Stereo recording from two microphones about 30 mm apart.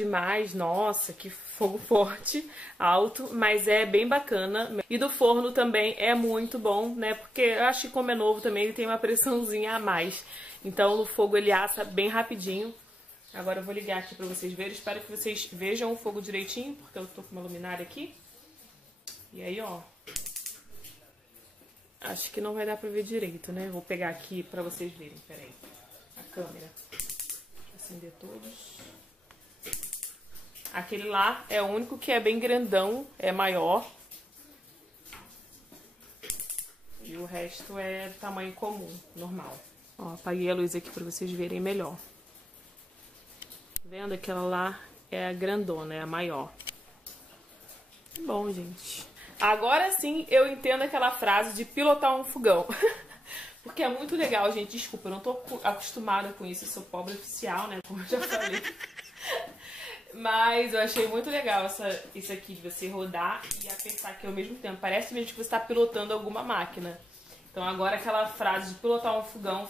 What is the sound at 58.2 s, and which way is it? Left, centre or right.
Speech, centre.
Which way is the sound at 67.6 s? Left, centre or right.
Right.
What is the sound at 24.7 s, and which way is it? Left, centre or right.
Speech, right.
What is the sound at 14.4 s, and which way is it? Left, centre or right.
Speech, right.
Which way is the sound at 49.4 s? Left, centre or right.
Right.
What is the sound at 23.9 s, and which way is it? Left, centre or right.
Speech, right.